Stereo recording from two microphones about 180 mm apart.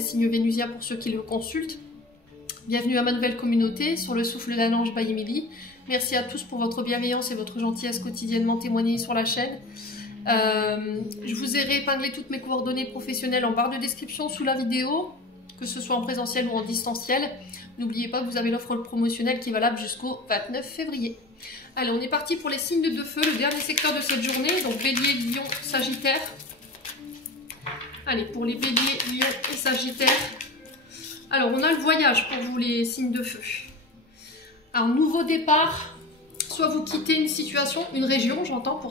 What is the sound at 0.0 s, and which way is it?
A woman's voice, 55° left (ahead or behind).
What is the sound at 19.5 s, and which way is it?
A woman's voice, 55° left (ahead or behind).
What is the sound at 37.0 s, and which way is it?
A woman's voice, 75° left (ahead or behind).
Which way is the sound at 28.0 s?
60° left (ahead or behind).